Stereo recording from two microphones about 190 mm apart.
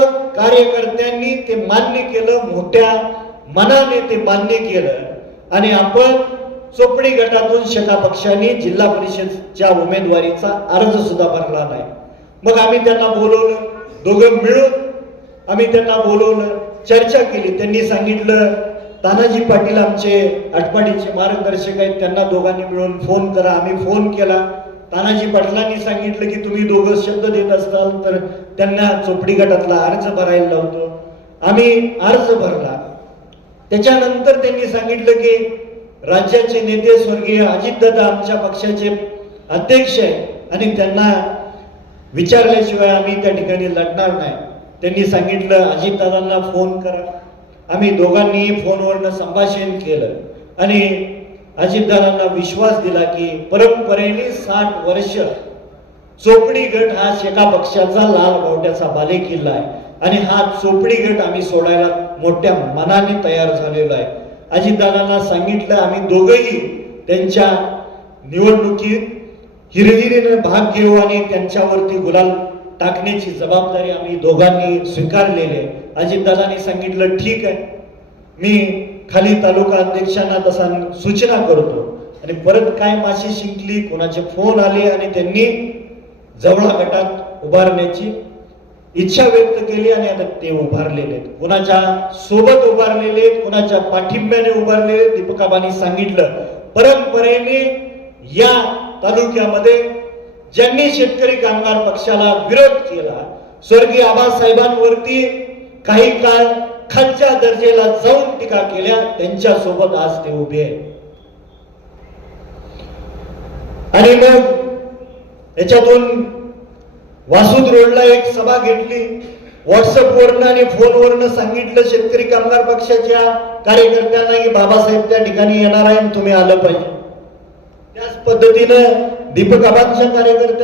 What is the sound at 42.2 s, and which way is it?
A man's voice, 60° right (ahead or behind).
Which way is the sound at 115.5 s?
60° right (ahead or behind).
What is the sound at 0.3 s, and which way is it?
A man's voice, 60° right (ahead or behind).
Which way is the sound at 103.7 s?
60° right (ahead or behind).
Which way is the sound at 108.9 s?
60° right (ahead or behind).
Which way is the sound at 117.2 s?
60° right (ahead or behind).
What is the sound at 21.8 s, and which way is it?
A man's voice, 60° right (ahead or behind).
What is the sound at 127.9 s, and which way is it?
A man's voice, 60° right (ahead or behind).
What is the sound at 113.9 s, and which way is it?
A man's voice, 60° right (ahead or behind).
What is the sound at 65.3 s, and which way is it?
A man's voice, 60° right (ahead or behind).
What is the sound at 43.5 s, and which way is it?
A man's voice, 60° right (ahead or behind).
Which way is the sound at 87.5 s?
60° right (ahead or behind).